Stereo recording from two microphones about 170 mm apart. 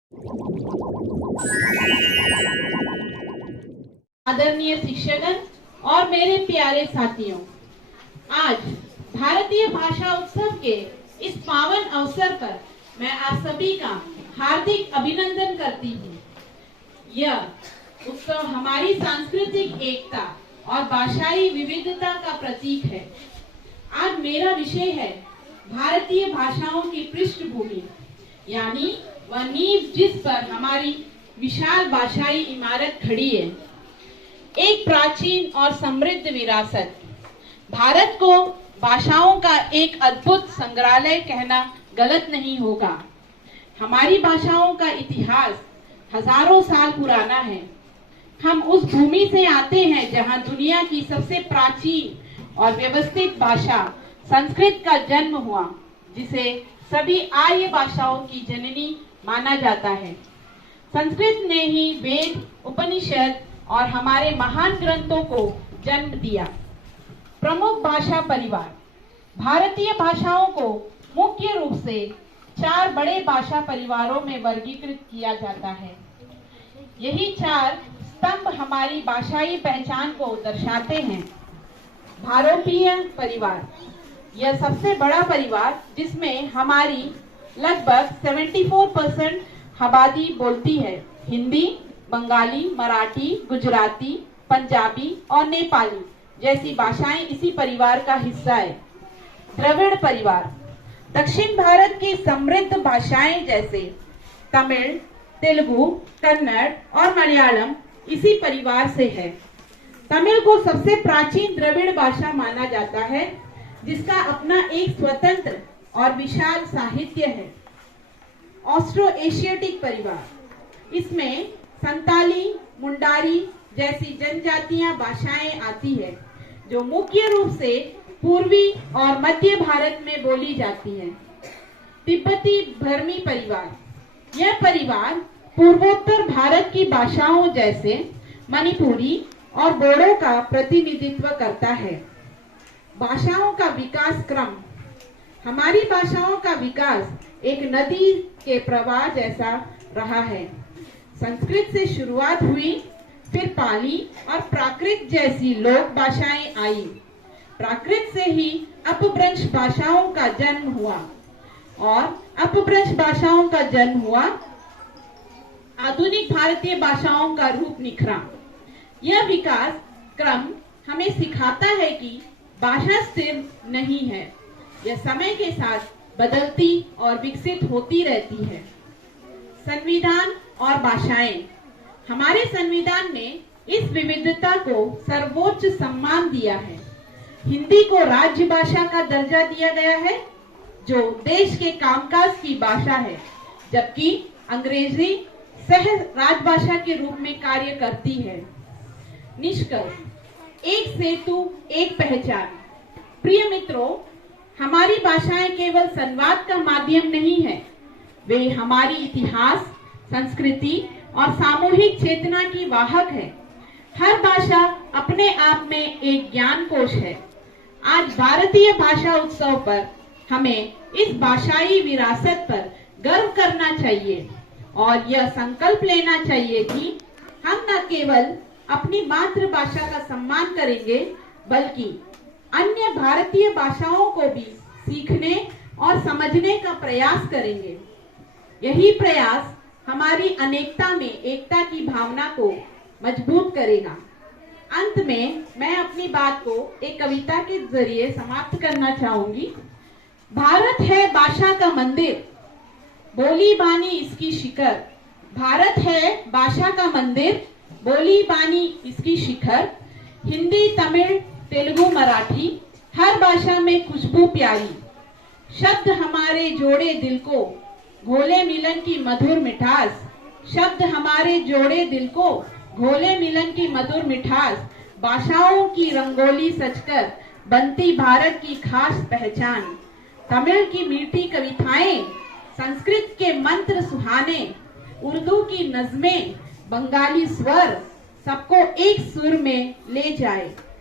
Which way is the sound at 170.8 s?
90° left.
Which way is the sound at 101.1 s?
45° left (ahead or behind).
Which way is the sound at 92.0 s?
30° left (ahead or behind).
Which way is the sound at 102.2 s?
70° left (ahead or behind).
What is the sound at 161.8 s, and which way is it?
A woman's voice, 90° left.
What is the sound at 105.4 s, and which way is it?
A woman's voice, 90° left.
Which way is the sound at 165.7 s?
90° left.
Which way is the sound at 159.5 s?
90° left.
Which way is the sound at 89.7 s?
25° left (ahead or behind).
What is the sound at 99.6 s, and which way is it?
A woman's voice, 35° left (ahead or behind).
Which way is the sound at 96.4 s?
25° left (ahead or behind).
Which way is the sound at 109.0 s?
90° left.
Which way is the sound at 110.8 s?
55° left (ahead or behind).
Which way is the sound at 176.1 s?
90° left.